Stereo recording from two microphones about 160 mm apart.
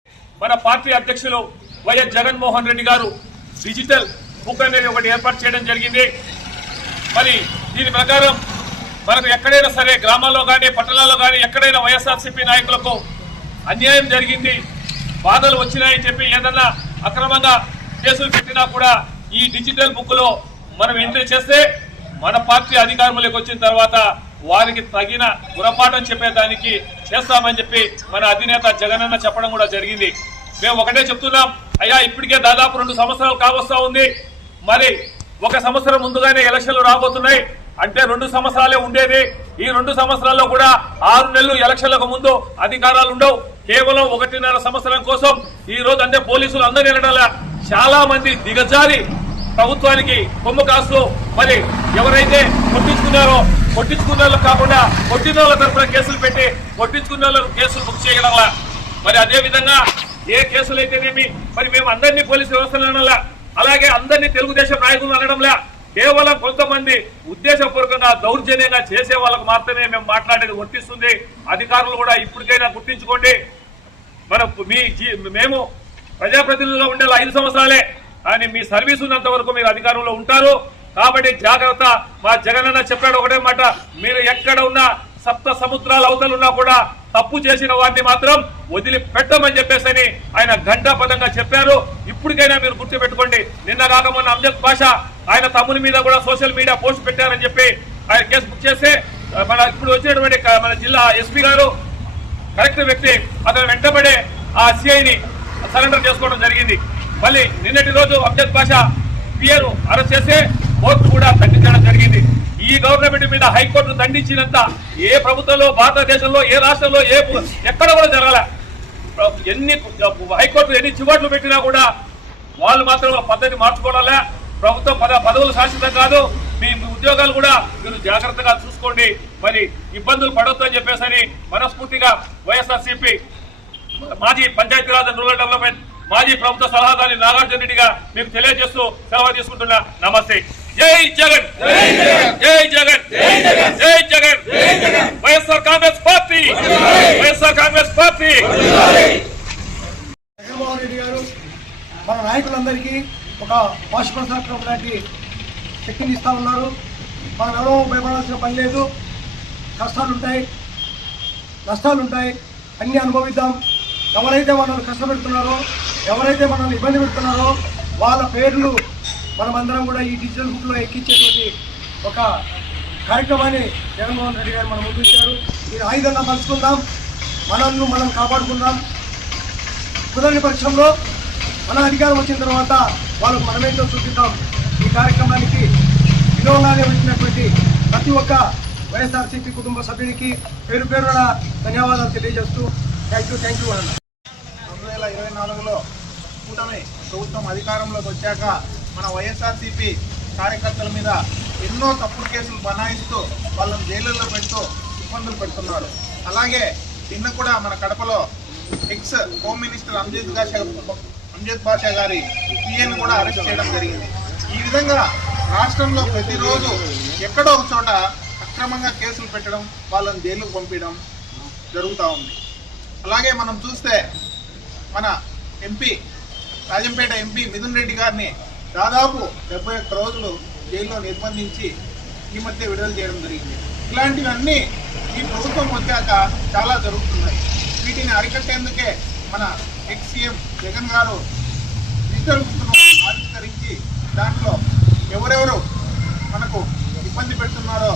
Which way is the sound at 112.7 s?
10° right (ahead or behind).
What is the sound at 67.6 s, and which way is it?
A man's voice, 15° right (ahead or behind).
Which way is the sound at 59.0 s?
5° right (ahead or behind).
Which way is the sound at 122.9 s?
15° right (ahead or behind).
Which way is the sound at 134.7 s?
15° right (ahead or behind).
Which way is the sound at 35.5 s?
5° right (ahead or behind).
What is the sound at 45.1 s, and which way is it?
A man's voice, centre (ahead or behind).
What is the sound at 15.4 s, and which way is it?
A man's voice, 5° right (ahead or behind).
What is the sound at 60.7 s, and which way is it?
A man's voice, 15° right (ahead or behind).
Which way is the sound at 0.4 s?
10° right (ahead or behind).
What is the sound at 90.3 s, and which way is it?
A man's voice, 15° right (ahead or behind).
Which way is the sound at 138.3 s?
20° right (ahead or behind).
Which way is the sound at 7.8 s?
5° right (ahead or behind).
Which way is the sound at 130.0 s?
15° right (ahead or behind).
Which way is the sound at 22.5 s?
Centre (ahead or behind).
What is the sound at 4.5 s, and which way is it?
A man's voice, 10° left (ahead or behind).